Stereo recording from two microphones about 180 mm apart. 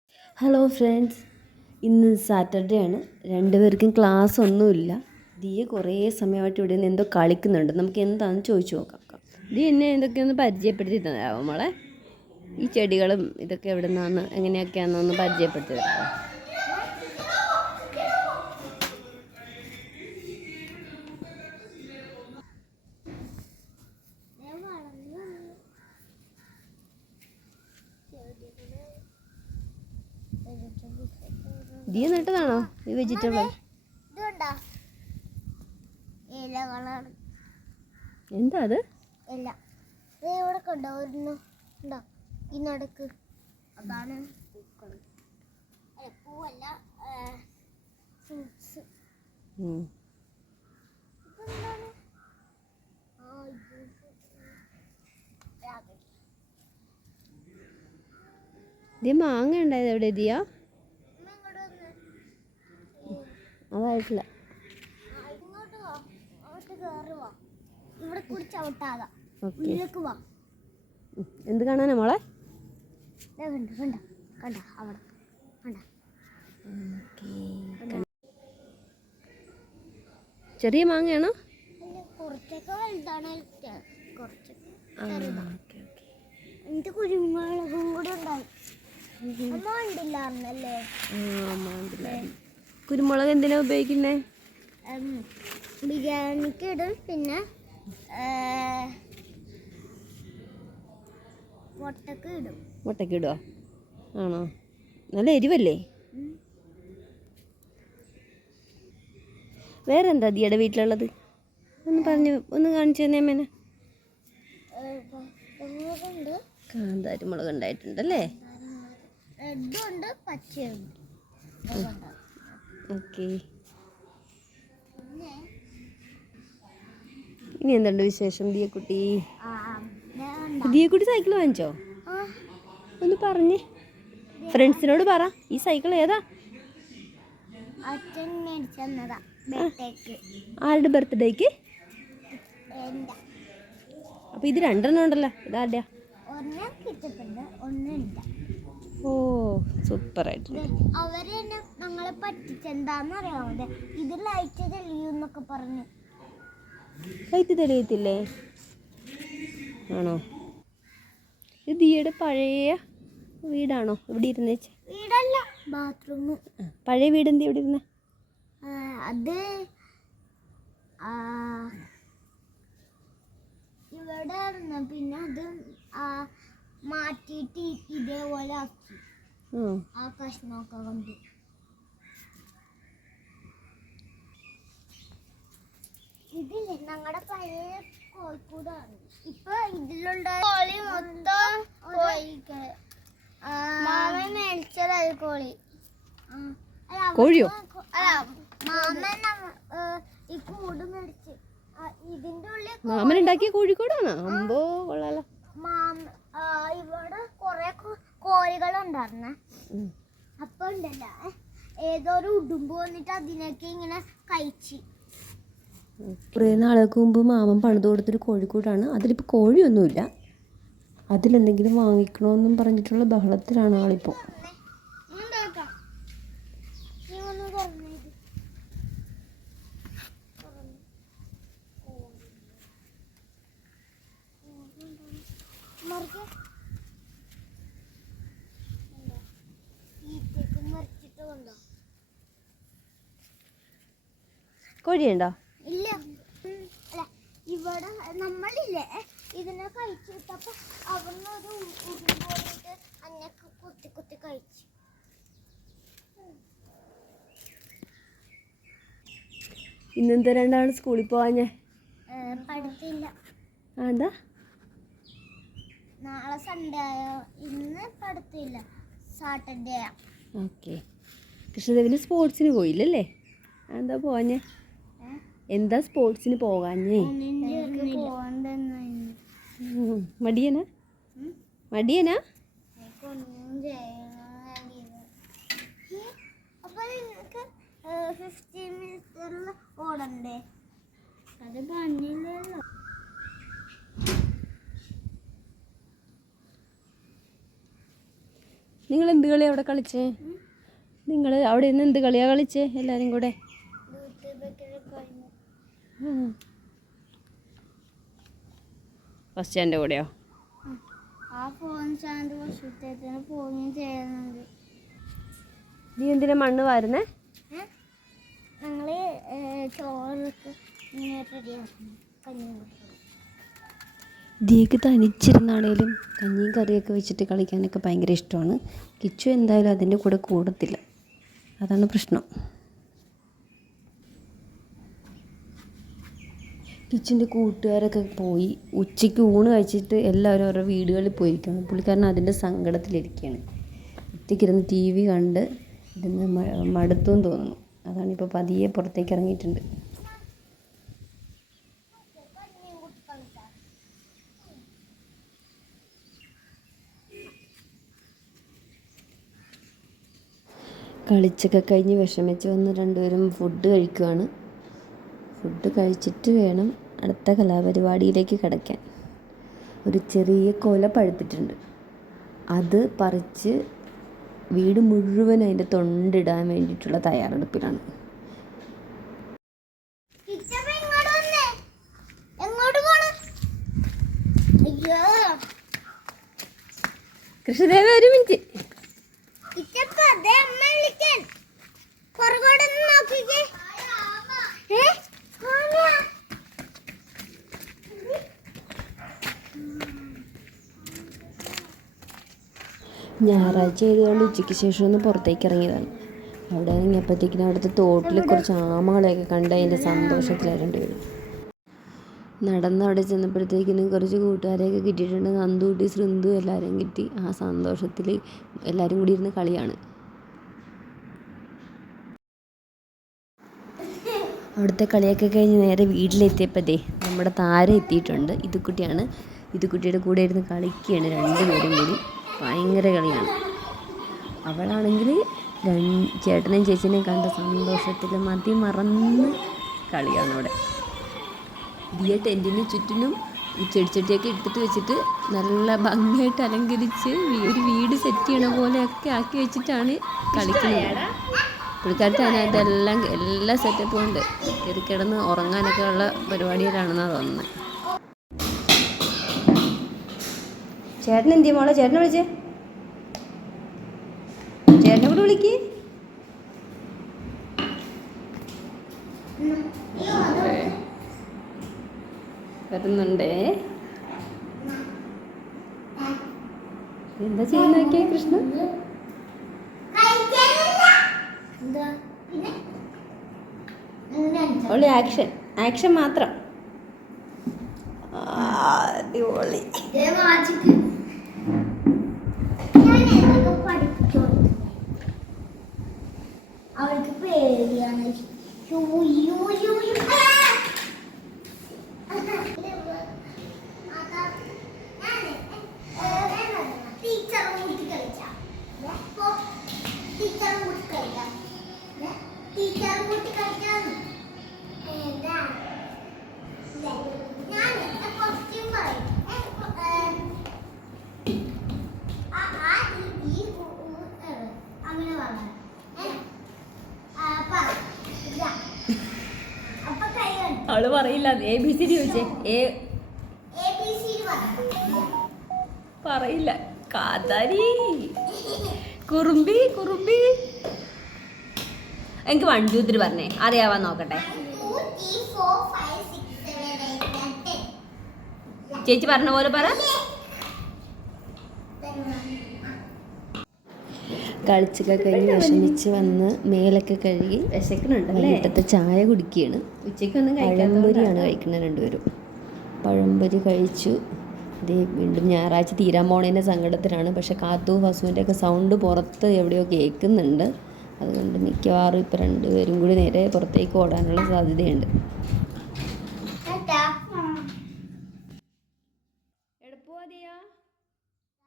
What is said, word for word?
Hello friends, ഇന്ന് Saturday ആണ്. രണ്ടുപേർക്കും ക്ലാസ് ഒന്നുമില്ല. ദിയ കുറേ സമയമായിട്ട് ഇവിടെ നിന്ന് എന്തോ കളിക്കുന്നുണ്ട്. നമുക്ക് എന്താണെന്ന് ചോദിച്ചു നോക്കാം. ദിയ എന്നെ എന്തൊക്കെയൊന്ന് പരിചയപ്പെടുത്തി തരാമോ മോളെ? ഈ ചെടികളും ഇതൊക്കെ എവിടെ നിന്നാണ്, എങ്ങനെയൊക്കെയാണെന്നൊന്ന് പരിചയപ്പെടുത്തി തരാമോ? ദിയ നട്ടതാണോ ഈ വെജിറ്റബിൾ? എന്താ അത്? ദിയ മാങ്ങ ഉണ്ടായത് എവിടെ ദിയ? അതായിട്ടില്ല. എന്ത് കാണാനാ മോളെ? ചെറിയ മാങ്ങയാണോ? കുരുമുളകും കൂടെ ഉണ്ടായി. കുരുമുളക് എന്തിനാ ഉപയോഗിക്കുന്നേ? ബിരിയാണിക്ക് ഇടും, പിന്നെ മുട്ടക്ക് ഇടും. മുട്ടക്ക് ഇടുവോ? ആണോ? നല്ല എരിവല്ലേ? വേറെന്താ ദിയുടെ വീട്ടിലുള്ളത്? ഒന്ന് പറഞ്ഞു, ഒന്ന് കാണിച്ചു തന്നെ അമ്മേനെ. കാന്താരി മുളക് ഉണ്ടായിട്ടുണ്ടല്ലേ? റെഡുണ്ട്, പച്ചയുണ്ട്. ഓക്കെ, ഇനി എന്തുണ്ട് വിശേഷം ദിയക്കുട്ടി? ദിയക്കുട്ടി സൈക്കിൾ വാങ്ങിച്ചോ? ഒന്ന് പറഞ്ഞേ, ഫ്രണ്ട്സിനോട് പറ. ഈ സൈക്കിൾ ഏതാ? ആരുടെ ബർത്ത്ഡേക്ക്? അപ്പൊ ഇത് രണ്ടെണ്ണം ഉണ്ടല്ലോ, ഇതാരുടെയാ? ഓ, സൂപ്പറായിട്ട്. അവര് ഞങ്ങളെ പറ്റിച്ചെന്താന്നറിയാമോ? ഇത് ലൈറ്റ് തെളിയൂന്നൊക്കെ പറഞ്ഞു. ലൈറ്റ് തെളിയത്തില്ലേ? ആണോ? ഇത് ദിയയുടെ പഴയ വീടാണോ ഇവിടെ ഇരുന്നേ? വീടല്ല, ബാത്റൂം. പഴയ വീട് എന്ത് ഇവിടെ ഇരുന്നേ? അത് ഇവിടെ ആയിരുന്നു, പിന്നെ അത് മാറ്റിയിട്ട് ഇതേപോലെ ആക്കി. ആ കഷ്ണമൊക്കെ കൊണ്ട് ഇതില്ലേ ഞങ്ങളുടെ പഴയ കോഴിക്കൂടാണ്. ഇപ്പൊ ഇതിലുള്ള കോഴി മൊത്തം മാമൻ മേടിച്ചതായി കോഴി. കോഴിയോ? അല്ല, മാമൻ ഈ കൂട് മേടിച്ച് ഇതിന്റെ ഉള്ളിൽ മാമൻ ഉണ്ടാക്കിയ കോഴിക്കൂടാണോ? അമ്പോ, കൊള്ളാലോ. മാമ ഇവിടെ കൊറേ കോഴികളുണ്ടായിരുന്നെ. അപ്പൊ ഉണ്ടല്ല, ഏതോ ഒരു ഉടുമ്പ് വന്നിട്ട് അതിനൊക്കെ ഇങ്ങനെ കഴിച്ച്. കുറേ നാൾക്ക് മുമ്പ് മാമൻ പണിത് കൊടുത്തൊരു കോഴിക്കൂടാണ്. അതിലിപ്പോൾ കോഴിയൊന്നുമില്ല. അതിലെന്തെങ്കിലും വാങ്ങിക്കണമെന്നും പറഞ്ഞിട്ടുള്ള ബഹളത്തിലാണ് ആളിപ്പോൾ. കോഴിയുണ്ടോ? ഇല്ല. ഇവിടെ നമ്മളില്ലേ ഇതിനെ കഴിച്ചിട്ടപ്പോ അവിടുന്ന് ഒരു ഉരുമ്പോയിട്ട് അന്നൊക്കെ കുത്തി കുത്തി കഴിച്ചു. ഇന്നെന്താ രണ്ടാണ് സ്കൂളിൽ പോവാഞ്ഞേ? പഠിത്തില്ല. എന്താ? നാളെ സൺഡേ ആയോ? ഇന്ന് പഠിത്തില്ല, സാറ്റർഡേ. ഓക്കെ. കൃഷ്ണദേവിന് സ്പോർട്സിന് പോയില്ലല്ലേ? എന്താ പോവാഞ്ഞേ? എന്താ സ്പോർട്സിന് പോകാഞ്ഞേ? മടിയനാ? മടിയനാ? ഓടണ്ടേ? അത് പറഞ്ഞില്ലല്ലോ. നിങ്ങൾ എന്ത് കളിയാണ് അവിടെ കളിച്ചേ? നിങ്ങൾ അവിടെ നിന്ന് എന്ത് കളിയാണ് കളിച്ചേ എല്ലാവരും കൂടെ? ഫസ്റ്റ് സ്റ്റാൻഡ് കൂടെയോ? നീ എന്തിനാ മണ്ണ് വാരുന്നേ? ഞങ്ങള് ചോറൊക്കെ ദിയക്ക് തനിച്ചിരുന്നാണേലും കഞ്ഞിയും കറിയൊക്കെ വെച്ചിട്ട് കളിക്കാനൊക്കെ ഭയങ്കര ഇഷ്ടമാണ്. കിച്ചു എന്തായാലും അതിൻ്റെ കൂടെ കൂടത്തില്ല, അതാണ് പ്രശ്നം. കിച്ചുൻ്റെ കൂട്ടുകാരൊക്കെ പോയി ഉച്ചയ്ക്ക് ഊണ് കഴിച്ചിട്ട് എല്ലാവരും ഓരോ വീടുകളിൽ പോയിരിക്കുകയാണ്. പുള്ളിക്കാരൻ അതിൻ്റെ സങ്കടത്തിലിരിക്കുകയാണ്. ഒറ്റയ്ക്കിരുന്ന് ടി വി കണ്ട് ഇരുന്ന് മടുത്തും തോന്നുന്നു. അതാണിപ്പോൾ പതിയെ പുറത്തേക്ക് ഇറങ്ങിയിട്ടുണ്ട്. കളിച്ചൊക്കെ കഴിഞ്ഞ് വിഷമിച്ച് വന്ന് രണ്ടുപേരും ഫുഡ് കഴിക്കുകയാണ്. ഫുഡ് കഴിച്ചിട്ട് വേണം അടുത്ത കലാപരിപാടിയിലേക്ക് കിടക്കാൻ. ഒരു ചെറിയ കൊല പഴുത്തിട്ടുണ്ട്, അത് പറിച്ച് വീട് മുഴുവൻ അതിൻ്റെ തൊണ്ടിടാൻ വേണ്ടിയിട്ടുള്ള തയ്യാറെടുപ്പിലാണ്. കൃഷ്ണദേവ ഒരു മിനിറ്റ്. ഞായറാഴ്ച ആയതുകൊണ്ട് ഉച്ചയ്ക്ക് ശേഷം ഒന്ന് പുറത്തേക്ക് ഇറങ്ങിയതാണ്. അവിടെ ഇറങ്ങിയപ്പോഴത്തേക്കിനും അവിടുത്തെ തോട്ടിൽ കുറച്ച് ആമകളെയൊക്കെ കണ്ട് അതിൻ്റെ സന്തോഷത്തിലായിട്ടുണ്ട് വീട്. നടന്ന് അവിടെ ചെന്നപ്പോഴത്തേക്കിനും കുറച്ച് കൂട്ടുകാരെയൊക്കെ കിട്ടിയിട്ടുണ്ട്. നന്ദൂട്ടി ശൃന്ദു എല്ലാവരും കിട്ടി. ആ സന്തോഷത്തിൽ എല്ലാവരും കൂടി ഇരുന്ന് കളിയാണ്. അവിടുത്തെ കളിയൊക്കെ കഴിഞ്ഞ് നേരെ വീട്ടിലെത്തിയപ്പോഴത്തേ നമ്മുടെ താരം എത്തിയിട്ടുണ്ട്. ഇതുക്കുട്ടിയാണ്. ഇതുക്കുട്ടിയുടെ കൂടെ ഇരുന്ന് കളിക്കുകയാണ് രണ്ടുപേരും കൂടി. ഭയങ്കര കളിയാണ്. അവളാണെങ്കിൽ രണ്ട് ചേട്ടനെയും ചേച്ചിനെയും കണ്ട സന്തോഷത്തിൽ മതി മറന്ന് കളിയാണ് അവിടെ. ദിയ ടെൻറ്റിന് ചുറ്റിനും ചെടിച്ചട്ടിയൊക്കെ എടുത്തിട്ട് വെച്ചിട്ട് നല്ല ഭംഗിയായിട്ട് അലങ്കരിച്ച് ഒരു വീട് സെറ്റ് ചെയ്യണ പോലെയൊക്കെ ആക്കി വെച്ചിട്ടാണ് കളിക്കുന്നത്. പുള്ളിക്കാരത്ത് അതിനകത്ത് എല്ലാം എല്ലാ സെറ്റപ്പും ഉണ്ട്. കയറി കിടന്ന് ഉറങ്ങാനൊക്കെ ഉള്ള പരിപാടിയിലാണെന്നാണ് തോന്നുന്നത്. ചേട്ടൻ എന്തിയാ മോളെ? ചേട്ടനെ വിളിച്ചേ, ചേട്ടനെ കൂടെ വിളിക്ക്. വരുന്നുണ്ടേ. എന്താ ചെയ്യുന്ന നോക്കിയേ കൃഷ്ണ? ഓളി ആക്ഷൻ ആക്ഷൻ മാത്രം. അടിപൊളി. അവൾക്ക് പേടിയാണ്. അവള് പറയില്ല. എ ബി സി ഡി ചോദിച്ചേ. പറയില്ല. കാതാരി കുറുമ്പി കുറുമ്പി. എനിക്ക് വൺ ടു ത്രീ പറഞ്ഞേ അറിയാവാൻ നോക്കട്ടെ. ചേച്ചി പറഞ്ഞ പോലെ പറ. കളിച്ചൊക്കെ കഴിഞ്ഞ് വിഷമിച്ച് വന്ന് മേലൊക്കെ കഴുകി വൈകിട്ടത്തെ ചായ കുടിക്കുകയാണ്. ഉച്ചയ്ക്കൊന്നും പഴംപൊരിയാണ് കഴിക്കുന്നത് രണ്ടുപേരും. പഴംപൊരി കഴിച്ചു. ഇതേ വീണ്ടും ഞായറാഴ്ച തീരാൻ പോണതിൻ്റെ സങ്കടത്തിലാണ്. പക്ഷെ കാത്തു വസുവിൻ്റെ ഒക്കെ സൗണ്ട് പുറത്ത് എവിടെയോ കേൾക്കുന്നുണ്ട്. അതുകൊണ്ട് മിക്കവാറും ഇപ്പം രണ്ടുപേരും കൂടി നേരെ പുറത്തേക്ക് ഓടാനുള്ള സാധ്യതയുണ്ട്.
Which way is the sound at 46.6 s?
10° left (ahead or behind).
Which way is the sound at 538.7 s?
5° left (ahead or behind).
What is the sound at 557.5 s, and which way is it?
A woman's voice, 10° left (ahead or behind).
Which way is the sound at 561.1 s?
40° right (ahead or behind).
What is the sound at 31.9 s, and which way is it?
Speech, 5° left (ahead or behind).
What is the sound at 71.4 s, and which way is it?
Speech, 10° left (ahead or behind).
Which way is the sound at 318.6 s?
10° right (ahead or behind).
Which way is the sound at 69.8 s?
20° right (ahead or behind).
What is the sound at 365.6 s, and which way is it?
A woman's voice, 15° right (ahead or behind).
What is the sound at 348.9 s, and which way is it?
A woman's voice, centre (ahead or behind).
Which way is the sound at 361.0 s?
35° right (ahead or behind).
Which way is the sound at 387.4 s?
Centre (ahead or behind).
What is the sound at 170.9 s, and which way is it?
A child's voice, 5° right (ahead or behind).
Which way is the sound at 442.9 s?
15° right (ahead or behind).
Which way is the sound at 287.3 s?
Centre (ahead or behind).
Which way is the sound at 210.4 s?
20° right (ahead or behind).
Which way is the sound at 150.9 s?
20° left (ahead or behind).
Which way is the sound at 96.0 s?
5° right (ahead or behind).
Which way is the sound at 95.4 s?
Centre (ahead or behind).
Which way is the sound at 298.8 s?
5° right (ahead or behind).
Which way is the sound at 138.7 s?
10° left (ahead or behind).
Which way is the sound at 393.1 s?
50° left (ahead or behind).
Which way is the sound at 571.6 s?
35° right (ahead or behind).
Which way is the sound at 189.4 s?
10° right (ahead or behind).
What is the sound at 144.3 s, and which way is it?
Speech, centre (ahead or behind).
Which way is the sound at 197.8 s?
20° right (ahead or behind).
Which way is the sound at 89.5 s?
10° right (ahead or behind).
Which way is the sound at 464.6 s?
5° left (ahead or behind).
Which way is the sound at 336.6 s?
Centre (ahead or behind).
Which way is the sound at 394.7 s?
40° left (ahead or behind).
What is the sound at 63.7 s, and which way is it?
Speech, 20° left (ahead or behind).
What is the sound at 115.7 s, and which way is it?
A child's voice, 25° left (ahead or behind).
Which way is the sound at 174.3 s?
10° left (ahead or behind).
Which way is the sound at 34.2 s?
15° right (ahead or behind).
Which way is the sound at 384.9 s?
65° left (ahead or behind).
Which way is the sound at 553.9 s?
35° right (ahead or behind).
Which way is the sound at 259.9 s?
10° left (ahead or behind).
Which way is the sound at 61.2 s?
40° left (ahead or behind).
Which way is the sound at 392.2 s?
50° left (ahead or behind).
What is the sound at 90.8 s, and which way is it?
Speech, 5° left (ahead or behind).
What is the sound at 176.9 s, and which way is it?
A child's voice, 5° left (ahead or behind).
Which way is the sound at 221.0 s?
35° right (ahead or behind).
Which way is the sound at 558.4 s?
50° right (ahead or behind).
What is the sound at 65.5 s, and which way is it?
Children playing, 25° right (ahead or behind).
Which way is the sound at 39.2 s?
15° right (ahead or behind).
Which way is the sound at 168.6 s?
10° left (ahead or behind).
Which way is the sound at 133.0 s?
20° left (ahead or behind).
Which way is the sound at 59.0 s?
Centre (ahead or behind).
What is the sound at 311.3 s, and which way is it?
A child's voice, 10° right (ahead or behind).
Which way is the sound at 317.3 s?
5° right (ahead or behind).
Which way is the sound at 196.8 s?
15° left (ahead or behind).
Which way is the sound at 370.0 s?
10° right (ahead or behind).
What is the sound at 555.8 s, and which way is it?
A woman's voice, 40° right (ahead or behind).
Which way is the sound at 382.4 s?
Centre (ahead or behind).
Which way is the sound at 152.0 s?
Centre (ahead or behind).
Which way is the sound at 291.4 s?
45° right (ahead or behind).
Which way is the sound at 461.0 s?
5° left (ahead or behind).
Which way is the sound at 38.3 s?
10° left (ahead or behind).